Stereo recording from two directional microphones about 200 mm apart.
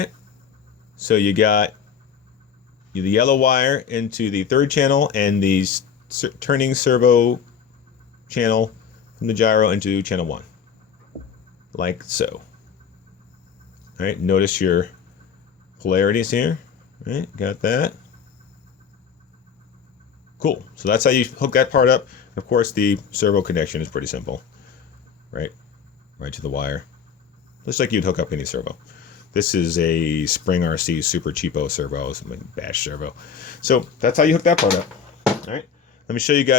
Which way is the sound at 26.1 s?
45° left (ahead or behind).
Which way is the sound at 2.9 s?
45° left (ahead or behind).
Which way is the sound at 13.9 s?
45° left (ahead or behind).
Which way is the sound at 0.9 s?
45° left (ahead or behind).